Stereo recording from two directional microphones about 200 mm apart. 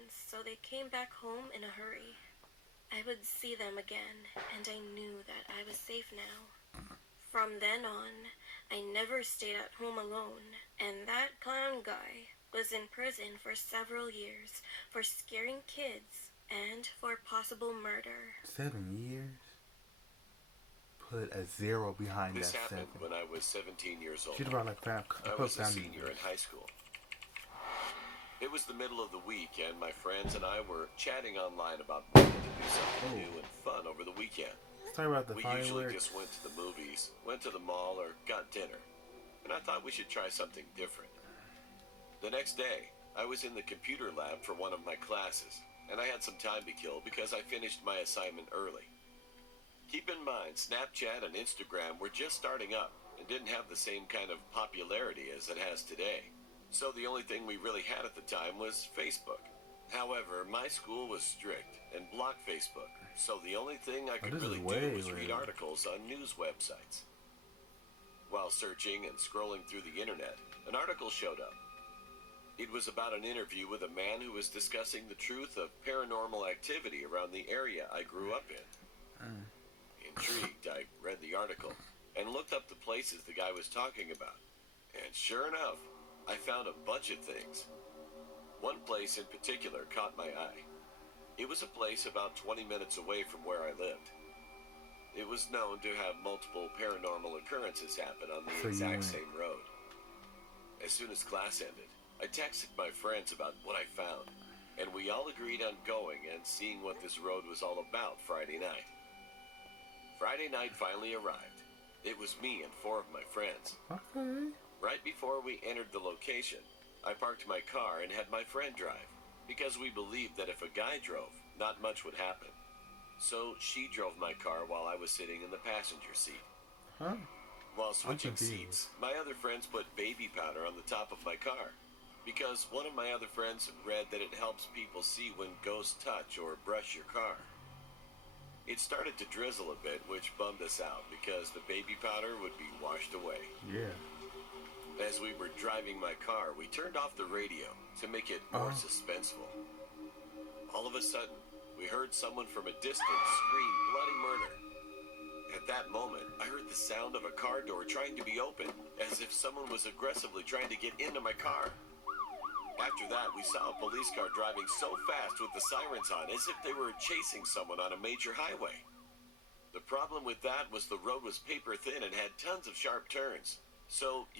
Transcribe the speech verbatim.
so they came back home in a hurry. I would see them again, and I knew that I was safe now. From then on, I never stayed at home alone, and that clown guy was in prison for several years for scaring kids and for possible murder. Seven years? Put a zero behind this that seven. This happened when I was seventeen years old. She'd run like that. I was a senior in high school. It was the middle of the week, and my friends and I were chatting online about wanting to do something oh. new and fun over the weekend. Sorry about the we fireworks. Usually just went to the movies, went to the mall, or got dinner. And I thought we should try something different. The next day, I was in the computer lab for one of my classes, and I had some time to kill because I finished my assignment early. Keep in mind, Snapchat and Instagram were just starting up and didn't have the same kind of popularity as it has today. So the only thing we really had at the time was Facebook. However, my school was strict and blocked Facebook, so the only thing I could oh, really do was read articles on news websites. While searching and scrolling through the internet, an article showed up. It was about an interview with a man who was discussing the truth of paranormal activity around the area I grew up in. Mm. Intrigued, I read the article and looked up the places the guy was talking about. And sure enough, I found a bunch of things. One place in particular caught my eye. It was a place about twenty minutes away from where I lived. It was known to have multiple paranormal occurrences happen on the exact same road. As soon as class ended, I texted my friends about what I found, and we all agreed on going and seeing what this road was all about Friday night. Friday night finally arrived. It was me and four of my friends. Okay. Right before we entered the location, I parked my car and had my friend drive, because we believed that if a guy drove, not much would happen. So she drove my car while I was sitting in the passenger seat. Huh? While switching seats, my other friends put baby powder on the top of my car, because one of my other friends read that it helps people see when ghosts touch or brush your car. It started to drizzle a bit, which bummed us out, because the baby powder would be washed away. Yeah. As we were driving my car, we turned off the radio to make it more uh-huh. suspenseful. All of a sudden, we heard someone from a distance scream bloody murder. At that moment, I heard the sound of a car door trying to be opened, as if someone was aggressively trying to get into my car. After that, we saw a police car driving so fast with the sirens on, as if they were chasing someone on a major highway. The problem with that was the road was paper thin and had tons of sharp turns. So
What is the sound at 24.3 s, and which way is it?
Speech, 10° right (ahead or behind).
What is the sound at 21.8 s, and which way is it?
Speech, 10° right (ahead or behind).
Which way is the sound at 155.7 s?
15° left (ahead or behind).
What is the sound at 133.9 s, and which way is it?
Speech, 50° left (ahead or behind).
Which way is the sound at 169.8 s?
15° left (ahead or behind).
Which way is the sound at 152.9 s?
15° left (ahead or behind).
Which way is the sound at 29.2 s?
45° left (ahead or behind).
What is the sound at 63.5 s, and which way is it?
Speech, 15° left (ahead or behind).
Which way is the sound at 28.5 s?
15° left (ahead or behind).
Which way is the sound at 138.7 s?
15° left (ahead or behind).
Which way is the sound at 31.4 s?
15° left (ahead or behind).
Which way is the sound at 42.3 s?
15° left (ahead or behind).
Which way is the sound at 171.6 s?
15° left (ahead or behind).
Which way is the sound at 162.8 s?
15° left (ahead or behind).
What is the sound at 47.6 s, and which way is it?
Speech, 15° left (ahead or behind).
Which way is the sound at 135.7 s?
15° left (ahead or behind).